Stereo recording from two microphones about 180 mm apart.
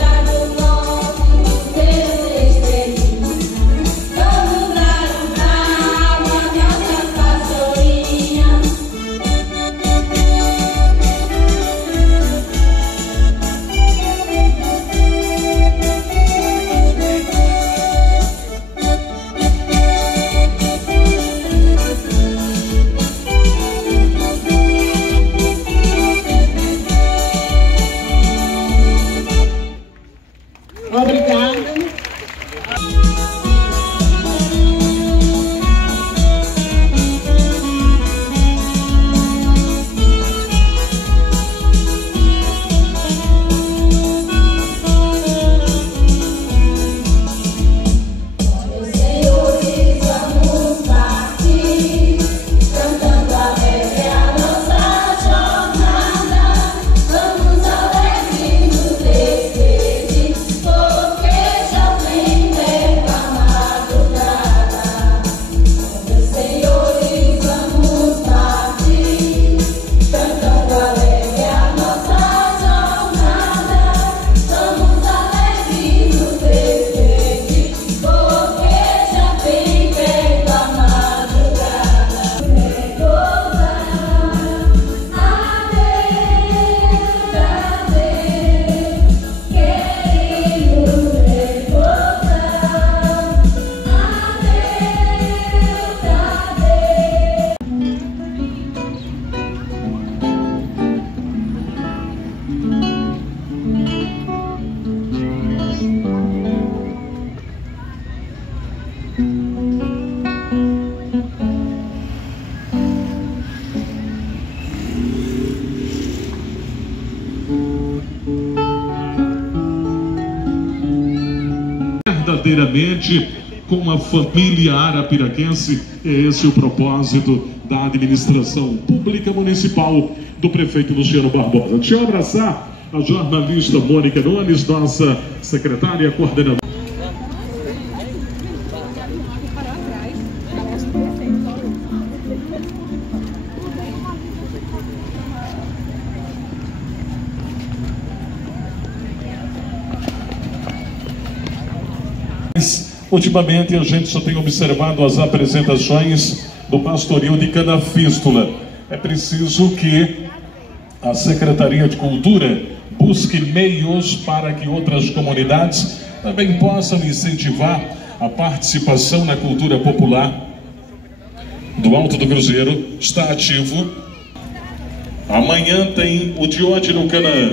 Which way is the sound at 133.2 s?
45° left (ahead or behind).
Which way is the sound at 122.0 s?
45° left (ahead or behind).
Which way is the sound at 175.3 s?
20° left (ahead or behind).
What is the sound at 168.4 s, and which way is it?
A man's voice, 65° right (ahead or behind).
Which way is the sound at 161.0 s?
Centre (ahead or behind).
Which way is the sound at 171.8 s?
70° right (ahead or behind).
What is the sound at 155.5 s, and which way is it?
A man's voice, centre (ahead or behind).